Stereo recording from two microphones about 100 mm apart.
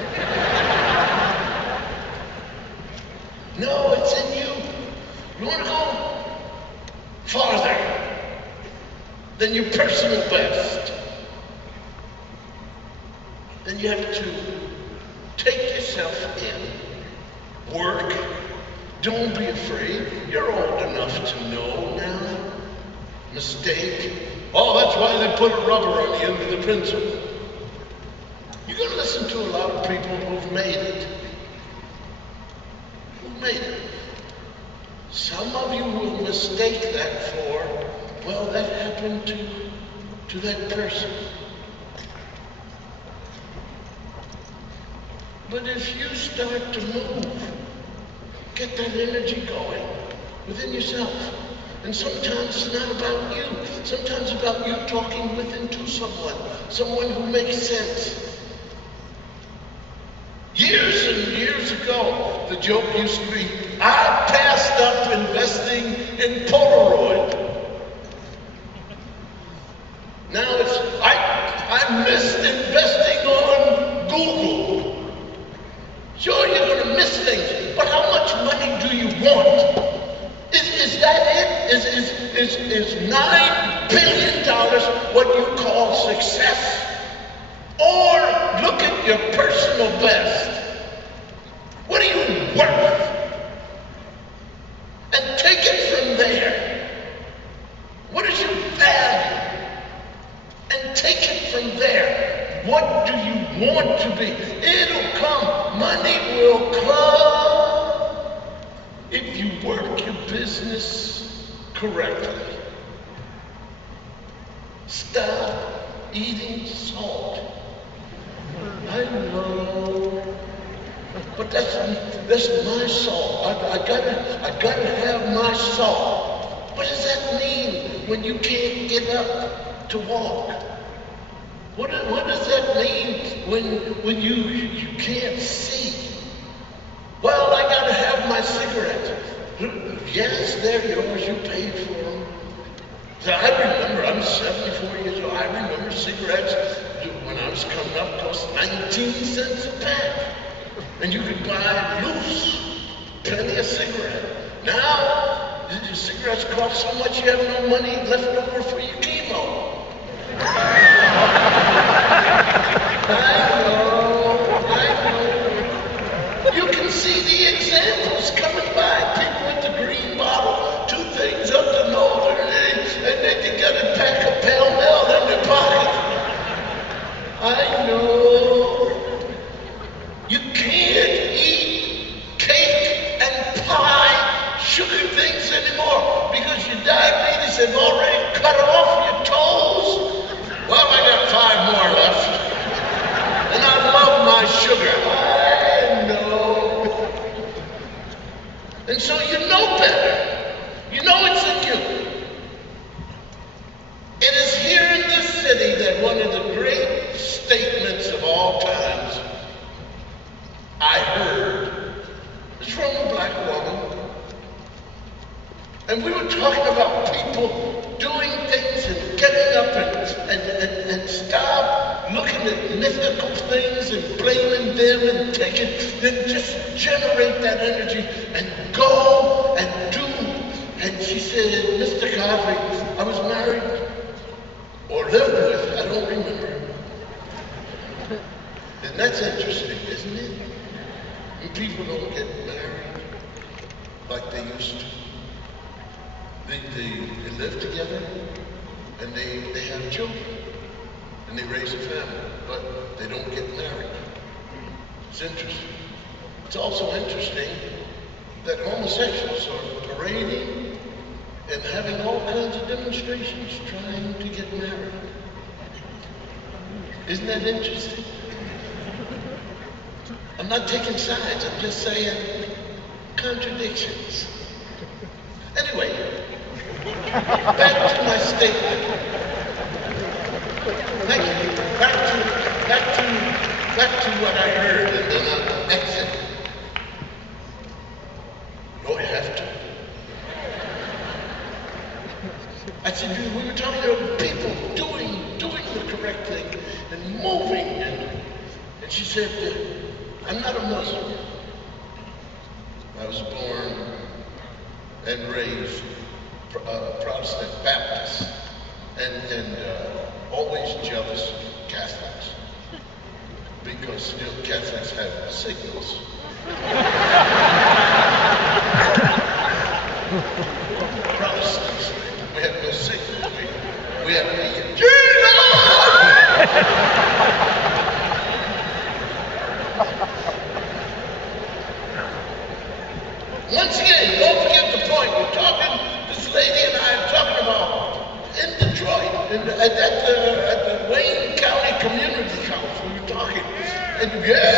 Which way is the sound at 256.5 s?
10° right (ahead or behind).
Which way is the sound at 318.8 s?
15° right (ahead or behind).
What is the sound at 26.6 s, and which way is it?
A man's voice, 10° right (ahead or behind).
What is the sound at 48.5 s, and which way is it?
A man's voice, 10° right (ahead or behind).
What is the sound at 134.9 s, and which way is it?
A man's voice, 10° right (ahead or behind).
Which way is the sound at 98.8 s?
10° right (ahead or behind).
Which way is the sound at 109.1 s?
15° right (ahead or behind).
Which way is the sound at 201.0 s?
15° right (ahead or behind).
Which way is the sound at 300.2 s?
15° right (ahead or behind).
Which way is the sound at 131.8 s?
15° right (ahead or behind).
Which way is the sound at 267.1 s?
10° right (ahead or behind).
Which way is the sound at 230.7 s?
10° right (ahead or behind).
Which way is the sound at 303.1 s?
10° right (ahead or behind).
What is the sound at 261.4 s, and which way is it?
A man's voice, 10° right (ahead or behind).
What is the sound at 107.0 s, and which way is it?
Choir, 10° right (ahead or behind).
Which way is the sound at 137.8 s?
10° right (ahead or behind).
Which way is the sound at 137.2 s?
15° right (ahead or behind).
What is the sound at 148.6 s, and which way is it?
A man's voice, 10° right (ahead or behind).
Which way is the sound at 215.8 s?
15° right (ahead or behind).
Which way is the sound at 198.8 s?
10° right (ahead or behind).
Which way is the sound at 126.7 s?
15° right (ahead or behind).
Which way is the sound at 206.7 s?
10° right (ahead or behind).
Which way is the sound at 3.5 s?
10° right (ahead or behind).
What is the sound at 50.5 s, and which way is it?
A man's voice, 10° right (ahead or behind).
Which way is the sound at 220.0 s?
10° right (ahead or behind).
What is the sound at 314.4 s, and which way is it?
A man's voice, 15° right (ahead or behind).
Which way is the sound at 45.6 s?
10° right (ahead or behind).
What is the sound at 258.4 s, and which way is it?
A man's voice, 10° right (ahead or behind).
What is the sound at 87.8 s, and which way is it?
A child's voice, 10° right (ahead or behind).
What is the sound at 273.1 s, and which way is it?
A man's voice, 10° right (ahead or behind).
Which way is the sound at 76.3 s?
10° right (ahead or behind).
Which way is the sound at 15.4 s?
10° right (ahead or behind).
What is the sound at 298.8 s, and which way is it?
A woman's voice, 10° right (ahead or behind).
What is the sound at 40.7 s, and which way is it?
A man's voice, 10° right (ahead or behind).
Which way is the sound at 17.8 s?
10° right (ahead or behind).